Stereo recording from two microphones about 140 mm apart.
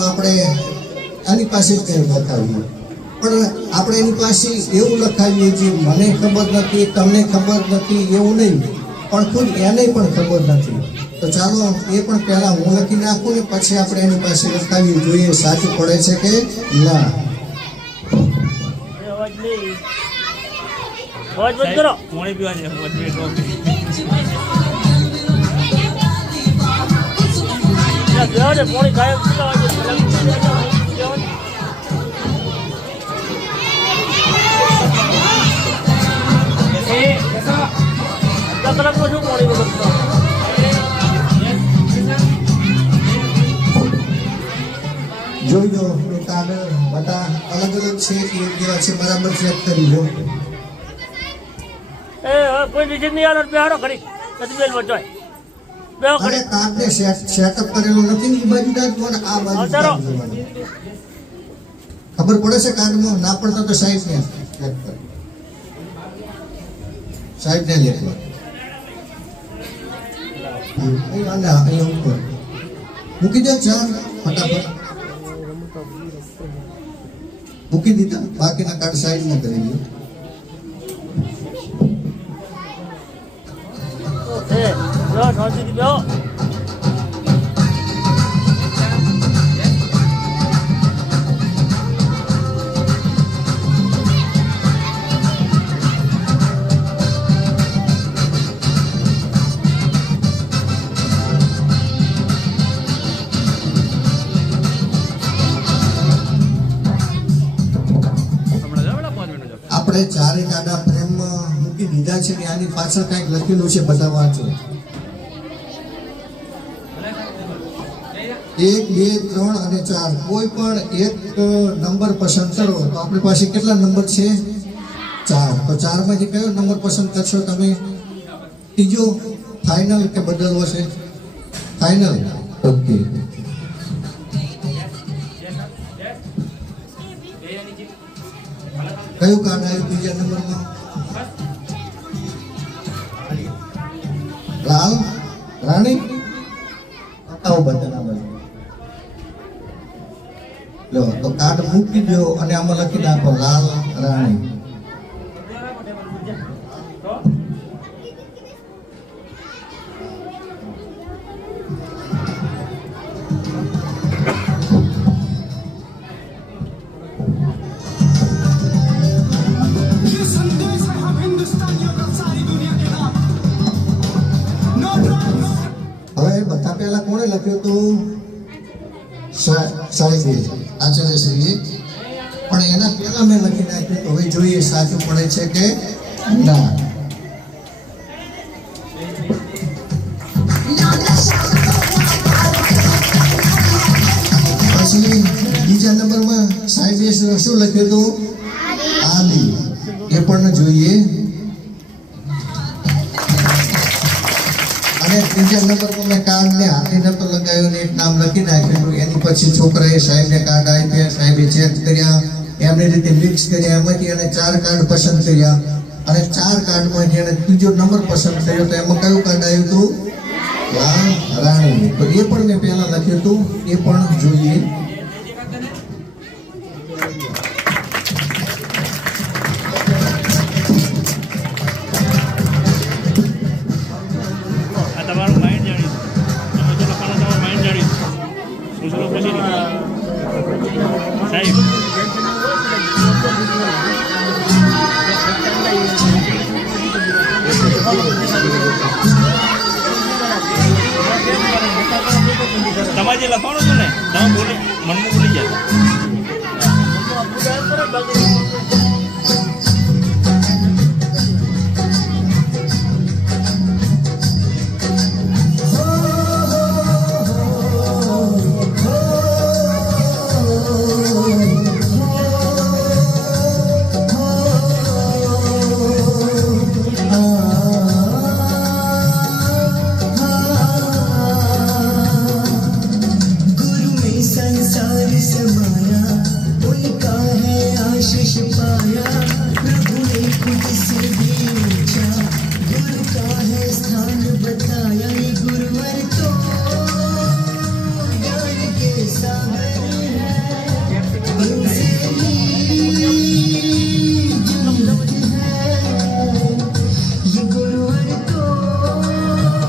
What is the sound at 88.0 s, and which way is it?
Music, centre (ahead or behind).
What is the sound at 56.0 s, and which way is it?
A man's voice, 5° right (ahead or behind).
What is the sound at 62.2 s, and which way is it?
A man's voice, centre (ahead or behind).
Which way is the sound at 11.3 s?
Centre (ahead or behind).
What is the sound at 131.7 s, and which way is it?
Speech, centre (ahead or behind).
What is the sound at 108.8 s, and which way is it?
Music, 15° left (ahead or behind).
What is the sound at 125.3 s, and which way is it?
A man's voice, centre (ahead or behind).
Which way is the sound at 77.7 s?
Centre (ahead or behind).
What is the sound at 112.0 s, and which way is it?
A man's voice, centre (ahead or behind).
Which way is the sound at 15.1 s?
Centre (ahead or behind).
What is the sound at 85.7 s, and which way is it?
Speech, 20° right (ahead or behind).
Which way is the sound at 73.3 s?
Centre (ahead or behind).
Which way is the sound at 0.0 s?
Centre (ahead or behind).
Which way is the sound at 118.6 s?
Centre (ahead or behind).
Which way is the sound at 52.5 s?
10° right (ahead or behind).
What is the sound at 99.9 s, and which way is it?
Music, centre (ahead or behind).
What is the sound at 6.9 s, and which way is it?
Speech, centre (ahead or behind).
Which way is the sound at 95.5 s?
Centre (ahead or behind).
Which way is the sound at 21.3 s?
Centre (ahead or behind).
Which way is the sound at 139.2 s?
Centre (ahead or behind).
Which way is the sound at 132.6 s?
Centre (ahead or behind).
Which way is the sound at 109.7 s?
5° left (ahead or behind).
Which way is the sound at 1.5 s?
Centre (ahead or behind).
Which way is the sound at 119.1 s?
Centre (ahead or behind).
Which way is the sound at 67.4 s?
Centre (ahead or behind).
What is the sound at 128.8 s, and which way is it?
A man's voice, centre (ahead or behind).